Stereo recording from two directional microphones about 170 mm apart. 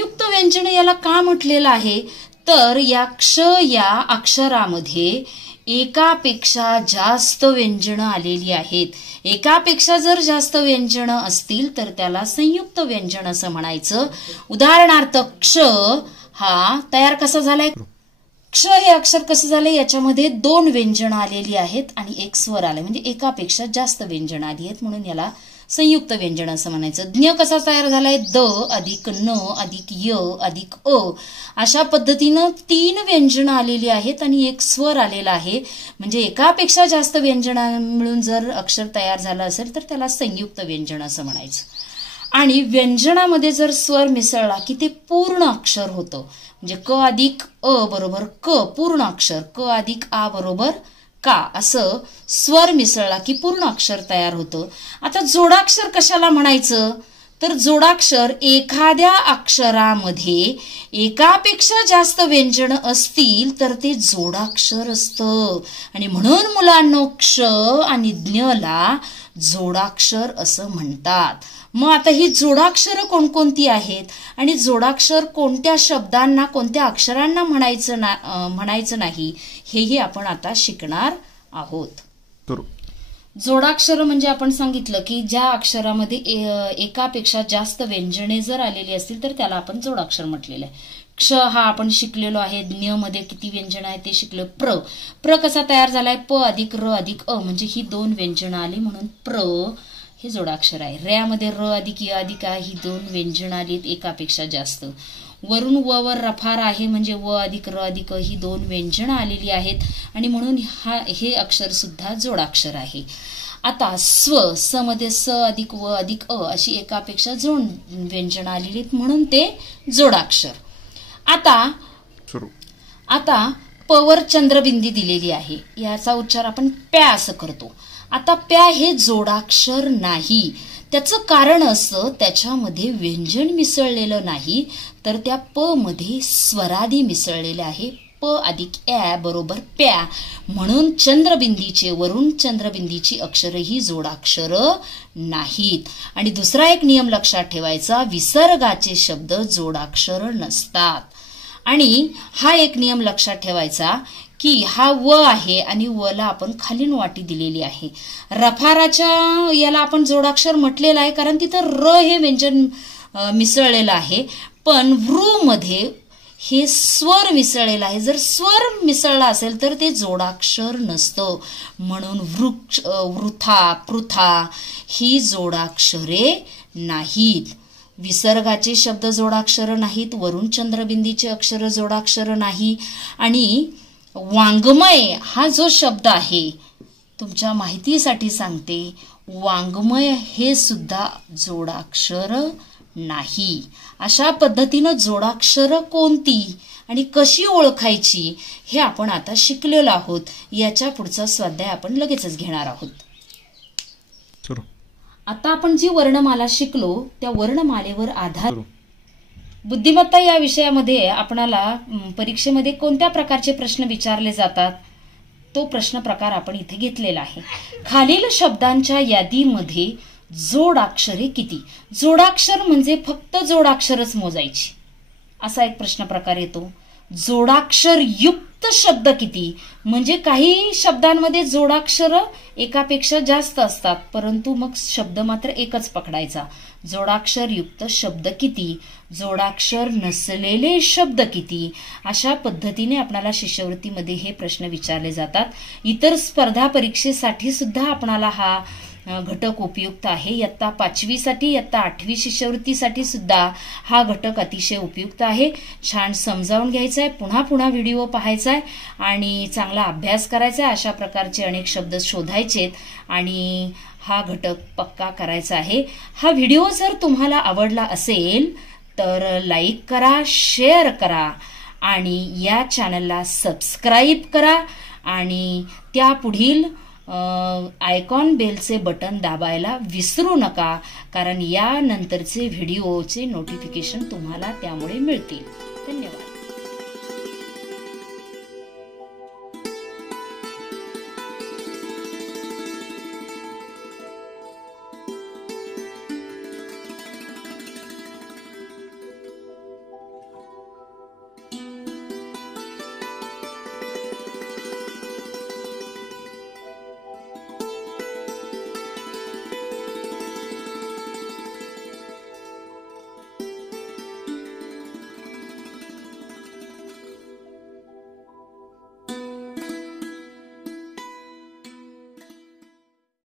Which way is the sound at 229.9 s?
25° right (ahead or behind).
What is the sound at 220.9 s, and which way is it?
Speech, 60° right (ahead or behind).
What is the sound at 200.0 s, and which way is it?
Speech, 15° right (ahead or behind).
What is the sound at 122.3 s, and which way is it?
Speech, 5° left (ahead or behind).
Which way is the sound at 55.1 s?
50° right (ahead or behind).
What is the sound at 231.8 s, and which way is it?
Speech, 30° right (ahead or behind).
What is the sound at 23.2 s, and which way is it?
A woman's voice, 40° right (ahead or behind).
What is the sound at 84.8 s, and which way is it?
Speech, 50° right (ahead or behind).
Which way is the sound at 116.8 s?
20° right (ahead or behind).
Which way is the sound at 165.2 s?
40° right (ahead or behind).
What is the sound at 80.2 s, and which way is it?
Speech, 45° right (ahead or behind).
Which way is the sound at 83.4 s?
50° right (ahead or behind).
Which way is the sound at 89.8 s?
25° right (ahead or behind).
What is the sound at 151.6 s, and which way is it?
A woman's voice, 45° right (ahead or behind).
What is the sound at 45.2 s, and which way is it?
A woman's voice, 45° right (ahead or behind).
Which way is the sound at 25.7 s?
45° right (ahead or behind).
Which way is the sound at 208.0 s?
60° right (ahead or behind).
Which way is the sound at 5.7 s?
20° right (ahead or behind).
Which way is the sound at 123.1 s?
50° right (ahead or behind).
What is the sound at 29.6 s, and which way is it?
A woman's voice, 40° right (ahead or behind).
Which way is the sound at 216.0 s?
60° right (ahead or behind).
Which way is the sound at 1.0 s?
20° right (ahead or behind).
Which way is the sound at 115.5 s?
45° right (ahead or behind).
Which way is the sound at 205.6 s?
55° right (ahead or behind).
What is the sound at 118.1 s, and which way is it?
A woman's voice, 45° right (ahead or behind).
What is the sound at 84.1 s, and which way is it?
Speech, 25° right (ahead or behind).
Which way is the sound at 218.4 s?
25° right (ahead or behind).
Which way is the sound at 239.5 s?
25° right (ahead or behind).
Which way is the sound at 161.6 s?
40° right (ahead or behind).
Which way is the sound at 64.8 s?
25° right (ahead or behind).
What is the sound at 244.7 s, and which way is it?
Speech, 25° right (ahead or behind).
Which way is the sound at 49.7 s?
45° right (ahead or behind).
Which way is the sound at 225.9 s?
55° right (ahead or behind).